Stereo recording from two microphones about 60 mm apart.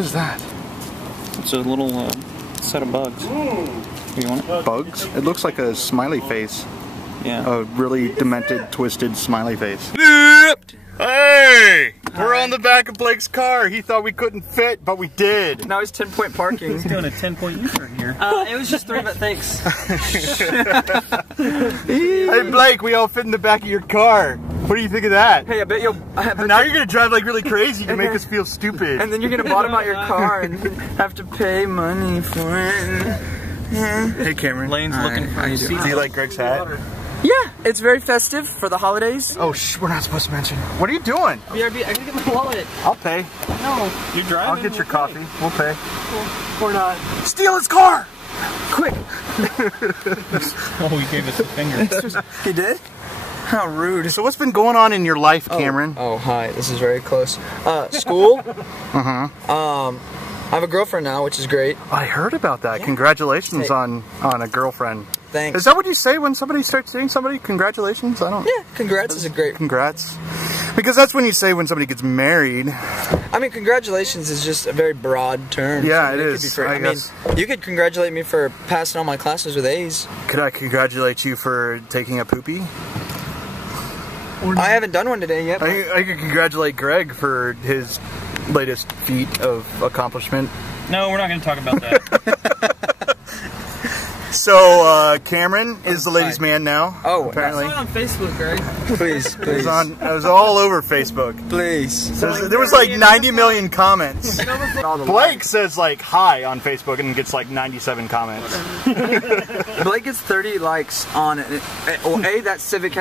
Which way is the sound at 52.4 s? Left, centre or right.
Right.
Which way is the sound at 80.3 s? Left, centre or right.
Right.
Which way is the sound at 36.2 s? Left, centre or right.
Right.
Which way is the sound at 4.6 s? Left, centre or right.
Centre.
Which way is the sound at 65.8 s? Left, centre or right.
Right.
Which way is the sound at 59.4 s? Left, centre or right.
Centre.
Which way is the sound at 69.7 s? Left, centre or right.
Right.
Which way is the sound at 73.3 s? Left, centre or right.
Centre.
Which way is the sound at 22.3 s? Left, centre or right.
Left.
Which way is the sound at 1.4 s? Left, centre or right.
Centre.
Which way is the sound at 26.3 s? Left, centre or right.
Left.